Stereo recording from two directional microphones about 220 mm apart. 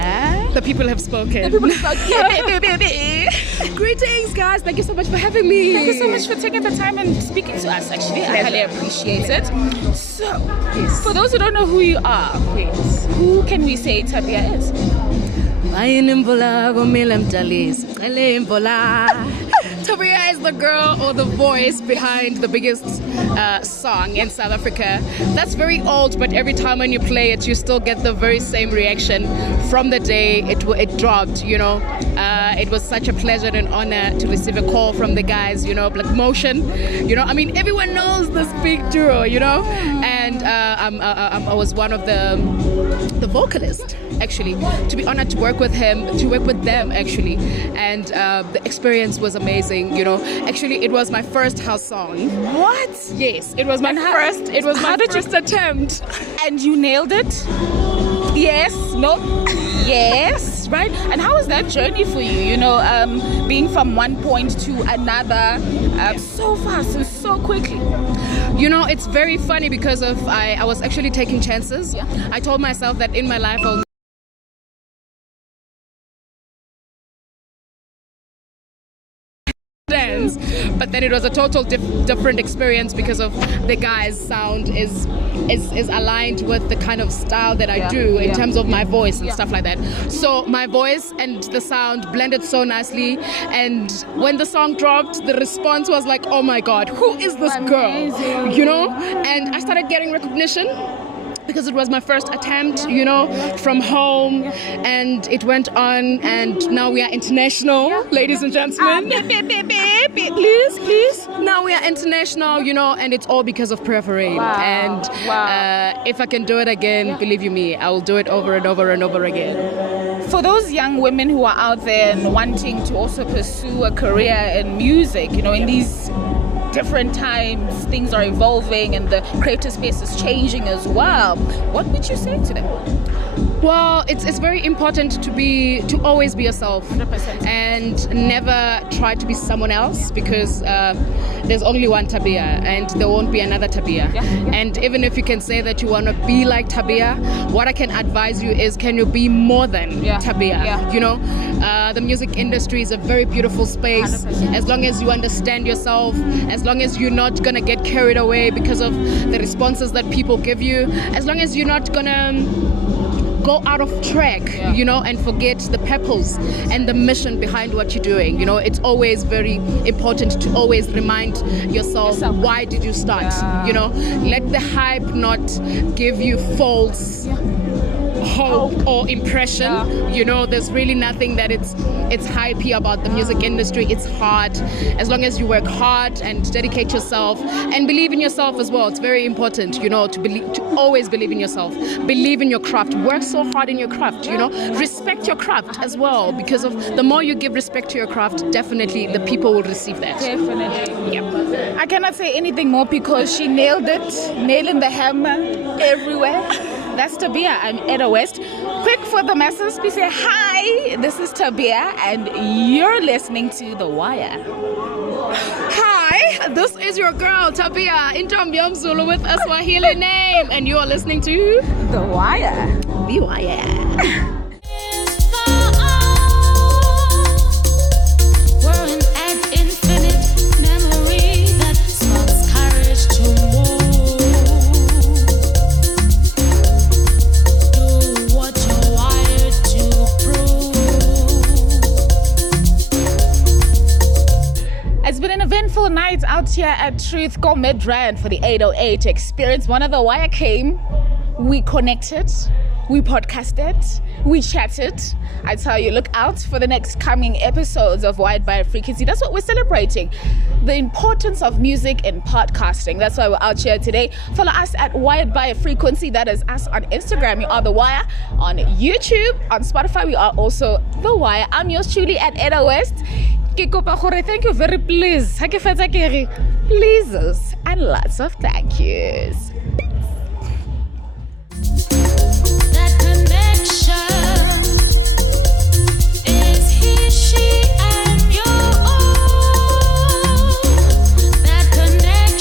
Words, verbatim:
The people have spoken. The people have spoken. Greetings, guys. Thank you so much for having me. Thank you so much for taking the time and speaking to us, actually. I highly appreciate it. So, yes. For those who don't know who you are, yes. Who can we say Tabia is? Tabia is the girl or the voice behind the biggest uh, song in South Africa. That's very old, but every time when you play it, you still get the very same reaction from the day it it dropped, you know. Uh, it was such a pleasure and honor to receive a call from the guys, you know, Black Motion. You know, I mean, everyone knows this big duo, you know. And uh, I'm, uh, I was one of the the vocalists, actually, to be honored to work with him, to work with them, actually. And uh, the experience was amazing. You know, actually, it was my first house song. What? Yes, it was my and first. How, it was my first attempt, and you nailed it. Yes. No. Yes. Right. And how was that journey for you? You know, um, being from one point to another uh, so fast and so quickly. You know, it's very funny because of I. I was actually taking chances. Yeah. I told myself that in my life I'll. Dance, but then it was a total dif different experience because of the guy's sound is is is aligned with the kind of style that I yeah. do in yeah. terms of my voice and yeah. stuff like that. So my voice and the sound blended so nicely, and when the song dropped, the response was like, oh my god, who is this girl? You know, and I started getting recognition because it was my first attempt, you know, from home, and it went on, and now we are international, yeah. ladies and gentlemen. Uh, beep, beep, beep, beep, please, please. Now we are international, you know, and it's all because of Prayer for Rain. Wow. And wow. Uh, if I can do it again, yeah. believe you me, I will do it over and over and over again. For those young women who are out there and wanting to also pursue a career in music, you know, in these different times, things are evolving and the creative space is changing as well. What would you say to them? Well, it's it's very important to be to always be yourself, one hundred percent. And never try to be someone else, because uh, there's only one Tabia and there won't be another Tabia. Yeah, yeah. And even if you can say that you want to be like Tabia, what I can advise you is, can you be more than yeah. Tabia? Yeah. You know, uh, the music industry is a very beautiful space. one hundred percent. As long as you understand yourself, as long as you're not gonna get carried away because of the responses that people give you, as long as you're not gonna go out of track, yeah. you know, and forget the purpose and the mission behind what you're doing. You know, it's always very important to always remind yourself, yourself. why did you start? Yeah. You know, let the hype not give you false yeah. hope or impression. Yeah. You know, there's really nothing that it's it's hypey about the music industry. It's hard. As long as you work hard and dedicate yourself and believe in yourself as well. It's very important, you know, to believe, to always believe in yourself. Believe in your craft. Work so hard in your craft, you know. Respect your craft as well, because of the more you give respect to your craft, definitely the people will receive that. Definitely. Yeah. I cannot say anything more because she nailed it, nailing the hammer everywhere. That's Tabia. I'm Etta West. Quick for the masses, please say hi. This is Tabia, and you're listening to The Wire. Hi, this is your girl Tabia in Intombi Zulu with a Swahili name, and you are listening to The Wire. The Wire. Night out here at Truth Go Midrand for the eight oh eight experience. One of The Wire came, we connected, we podcasted, we chatted. I tell you, look out for the next coming episodes of Wired by Frequency. That's what we're celebrating, the importance of music in podcasting. That's why we're out here today. Follow us at Wired by Frequency. That is us on Instagram. We are The Wire. On YouTube, on Spotify, we are also The Wire. I'm yours truly at Etta West. Thank you very please. Pleases and lots of thank yous. That connection is he, she, and your own. That connection.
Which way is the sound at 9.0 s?
45° right (ahead or behind).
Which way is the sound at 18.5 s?
40° right (ahead or behind).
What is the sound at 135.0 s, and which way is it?
Speech, 45° right (ahead or behind).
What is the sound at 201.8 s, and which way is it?
Speech, 40° right (ahead or behind).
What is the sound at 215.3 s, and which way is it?
A woman's voice, 45° right (ahead or behind).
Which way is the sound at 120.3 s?
45° right (ahead or behind).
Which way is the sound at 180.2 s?
45° right (ahead or behind).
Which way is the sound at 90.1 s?
45° right (ahead or behind).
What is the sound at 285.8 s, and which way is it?
Music, centre (ahead or behind).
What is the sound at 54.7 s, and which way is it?
Speech, 50° right (ahead or behind).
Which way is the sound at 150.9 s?
40° right (ahead or behind).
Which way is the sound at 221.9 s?
15° right (ahead or behind).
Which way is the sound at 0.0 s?
50° right (ahead or behind).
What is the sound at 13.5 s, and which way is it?
Speech, 50° right (ahead or behind).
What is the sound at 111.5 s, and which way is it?
A woman's voice, 45° right (ahead or behind).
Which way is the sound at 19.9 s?
40° right (ahead or behind).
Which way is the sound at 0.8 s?
45° right (ahead or behind).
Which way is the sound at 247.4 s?
50° right (ahead or behind).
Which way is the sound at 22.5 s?
45° right (ahead or behind).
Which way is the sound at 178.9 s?
40° right (ahead or behind).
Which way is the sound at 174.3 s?
40° right (ahead or behind).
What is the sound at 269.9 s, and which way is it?
Speech, 50° right (ahead or behind).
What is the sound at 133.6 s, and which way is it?
Speech, 45° right (ahead or behind).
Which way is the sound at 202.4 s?
40° right (ahead or behind).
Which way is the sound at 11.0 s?
45° right (ahead or behind).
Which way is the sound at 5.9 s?
50° right (ahead or behind).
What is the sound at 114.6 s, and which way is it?
Speech, 45° right (ahead or behind).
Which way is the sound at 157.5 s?
45° right (ahead or behind).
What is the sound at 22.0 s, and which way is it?
Music, 40° right (ahead or behind).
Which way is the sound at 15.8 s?
50° right (ahead or behind).